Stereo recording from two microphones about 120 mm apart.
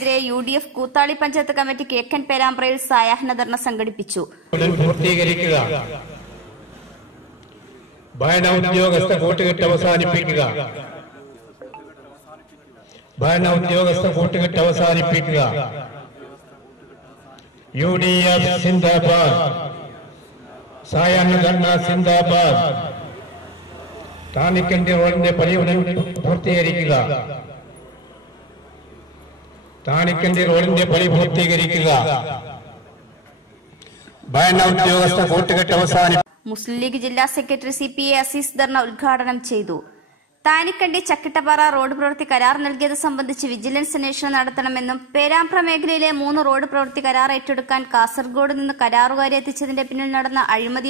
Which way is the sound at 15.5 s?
40° left (ahead or behind).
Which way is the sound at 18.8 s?
60° left (ahead or behind).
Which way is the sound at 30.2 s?
40° left (ahead or behind).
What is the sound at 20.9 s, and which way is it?
Mantra, 60° left (ahead or behind).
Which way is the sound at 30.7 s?
45° left (ahead or behind).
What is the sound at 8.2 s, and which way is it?
A man's voice, 55° left (ahead or behind).